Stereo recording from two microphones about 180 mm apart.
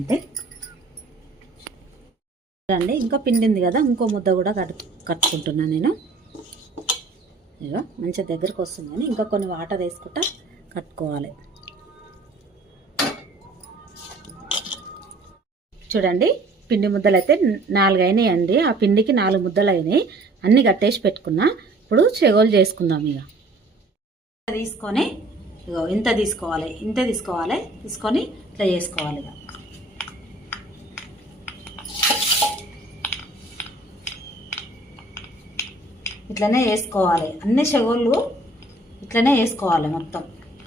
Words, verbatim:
అంటే అండి ఇంకో పిండింది కదా ఇంకో ముద్ద కూడా కట్టు కట్టుకుంటున్నాను నేను. ఇక మంచిగా దగ్గరకు వస్తుంది కానీ ఇంకా కొన్ని వాటర్ వేసుకుంటా కట్టుకోవాలి. చూడండి పిండి ముద్దలు అయితే నాలుగు అయినాయి అండి. ఆ పిండికి నాలుగు ముద్దలు అయినాయి. అన్నీ కట్టేసి పెట్టుకున్నా. ఇప్పుడు చెగోలు చేసుకుందాం. ఇక తీసుకొని ఇగో ఇంత తీసుకోవాలి ఇంత తీసుకోవాలి తీసుకొని ఇట్లా చేసుకోవాలి. ఇక ఇట్లనే వేసుకోవాలి. అన్ని చెగోళ్ళు ఇట్లనే వేసుకోవాలి మొత్తం.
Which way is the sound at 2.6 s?
55° right (ahead or behind).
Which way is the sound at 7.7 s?
55° right (ahead or behind).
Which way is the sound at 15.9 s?
65° right (ahead or behind).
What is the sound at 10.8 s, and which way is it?
Speech, 65° right (ahead or behind).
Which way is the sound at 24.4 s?
15° left (ahead or behind).